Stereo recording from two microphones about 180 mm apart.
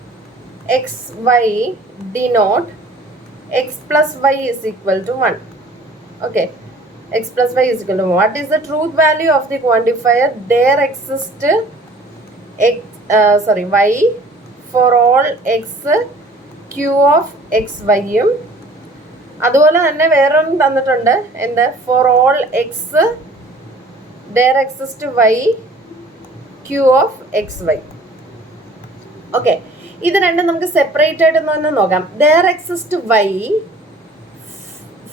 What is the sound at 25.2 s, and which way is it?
A woman's voice, 15° right (ahead or behind).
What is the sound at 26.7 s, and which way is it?
A woman's voice, 15° right (ahead or behind).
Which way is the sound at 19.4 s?
15° right (ahead or behind).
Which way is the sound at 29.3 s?
10° right (ahead or behind).